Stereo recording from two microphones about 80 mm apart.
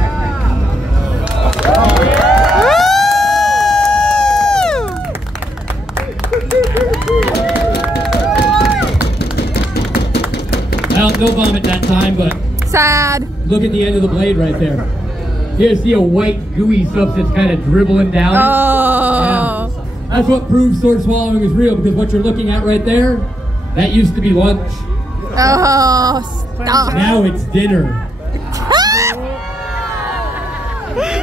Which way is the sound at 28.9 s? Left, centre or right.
Right.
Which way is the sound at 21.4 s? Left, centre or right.
Centre.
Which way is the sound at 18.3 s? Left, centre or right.
Right.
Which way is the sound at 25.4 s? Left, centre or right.
Right.